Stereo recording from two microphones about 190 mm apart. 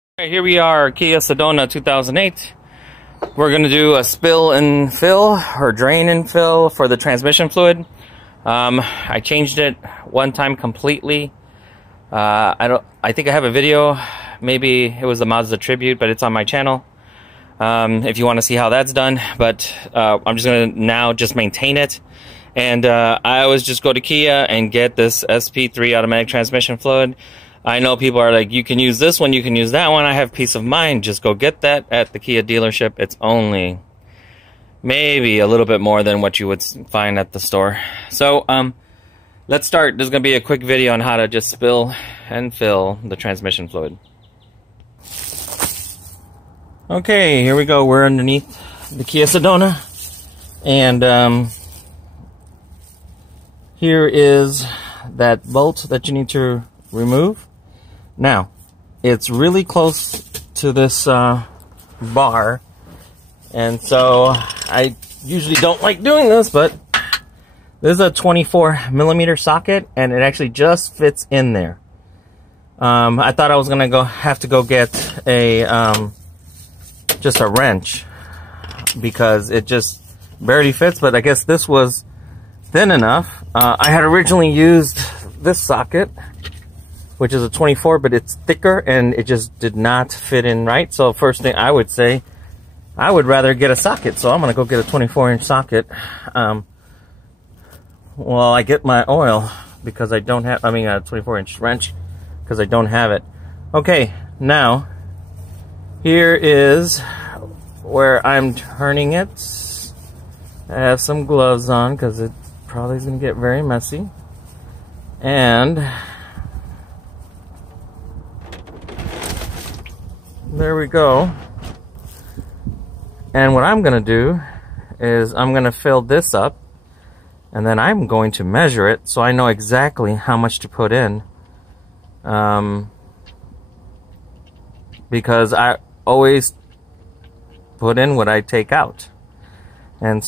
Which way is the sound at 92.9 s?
10° left (ahead or behind).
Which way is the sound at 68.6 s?
10° left (ahead or behind).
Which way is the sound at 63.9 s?
20° left (ahead or behind).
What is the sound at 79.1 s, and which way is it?
Speech, 10° left (ahead or behind).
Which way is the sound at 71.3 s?
5° right (ahead or behind).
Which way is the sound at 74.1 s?
10° left (ahead or behind).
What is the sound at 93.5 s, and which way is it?
Speech, 10° left (ahead or behind).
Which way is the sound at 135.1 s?
10° left (ahead or behind).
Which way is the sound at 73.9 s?
5° right (ahead or behind).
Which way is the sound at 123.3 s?
10° left (ahead or behind).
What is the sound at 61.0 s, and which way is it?
Speech, 5° left (ahead or behind).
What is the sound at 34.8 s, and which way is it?
Speech, centre (ahead or behind).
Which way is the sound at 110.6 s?
10° left (ahead or behind).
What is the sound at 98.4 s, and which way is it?
A man's voice, 10° left (ahead or behind).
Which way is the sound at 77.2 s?
10° left (ahead or behind).